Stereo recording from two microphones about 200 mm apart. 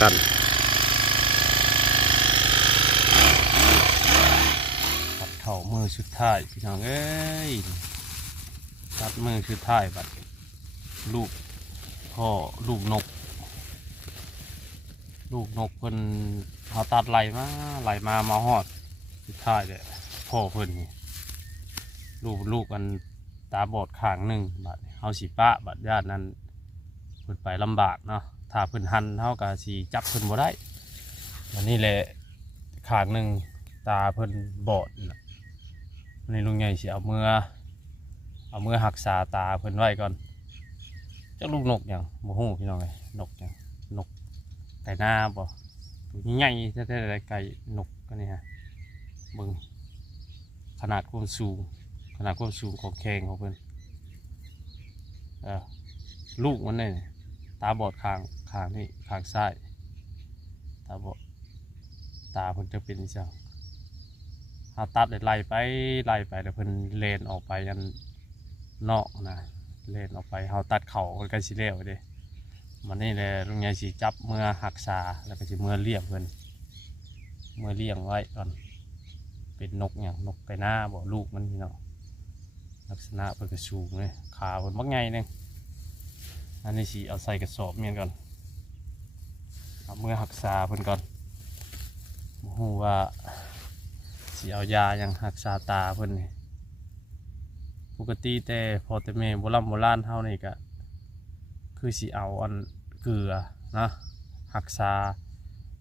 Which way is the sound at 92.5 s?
Centre (ahead or behind).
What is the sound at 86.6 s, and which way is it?
Speech, centre (ahead or behind).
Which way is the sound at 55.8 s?
50° right (ahead or behind).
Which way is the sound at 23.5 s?
Centre (ahead or behind).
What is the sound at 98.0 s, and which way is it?
Speech, 5° right (ahead or behind).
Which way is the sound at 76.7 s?
50° right (ahead or behind).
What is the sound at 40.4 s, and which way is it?
Bird, 50° right (ahead or behind).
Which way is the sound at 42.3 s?
10° left (ahead or behind).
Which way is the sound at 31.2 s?
20° left (ahead or behind).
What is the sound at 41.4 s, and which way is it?
Speech, 5° left (ahead or behind).